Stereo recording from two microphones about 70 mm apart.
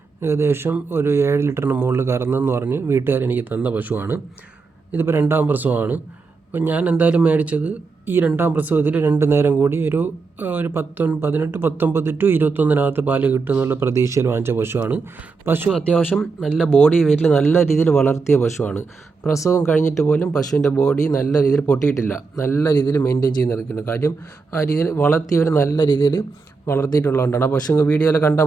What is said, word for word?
ഏകദേശം ഒരു ഏഴ് ലിറ്ററിന് മുകളിൽ കറന്നെന്ന് പറഞ്ഞ് വീട്ടുകാരെനിക്ക് തന്ന പശുവാണ്. ഇതിപ്പോൾ രണ്ടാം പ്രസവമാണ്. അപ്പോൾ ഞാൻ എന്തായാലും മേടിച്ചത് ഈ രണ്ടാം പ്രസവത്തിൽ രണ്ട് നേരം കൂടി ഒരു ഒരു പത്തൊൻ പതിനെട്ട് പത്തൊമ്പത് ടു ഇരുപത്തൊന്നിനകത്ത് പാല് കിട്ടുമെന്നുള്ള പ്രതീക്ഷയിൽ വാങ്ങിച്ച പശുവാണ്. പശു അത്യാവശ്യം നല്ല ബോഡി വെയിറ്റിൽ നല്ല രീതിയിൽ വളർത്തിയ പശുവാണ്. പ്രസവം കഴിഞ്ഞിട്ട് പോലും പശുവിൻ്റെ ബോഡി നല്ല രീതിയിൽ പൊട്ടിയിട്ടില്ല. നല്ല രീതിയിൽ മെയിൻറ്റെയിൻ ചെയ്ത് നിൽക്കുന്നുണ്ട്. കാര്യം ആ രീതിയിൽ വളർത്തിയവർ നല്ല രീതിയിൽ വളർത്തിയിട്ടുള്ളതുകൊണ്ടാണ്. ആ പശു വീഡിയോയിൽ കണ്ടാൽ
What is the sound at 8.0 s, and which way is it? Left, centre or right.
A man's voice, right.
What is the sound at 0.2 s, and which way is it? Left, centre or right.
A man's voice, right.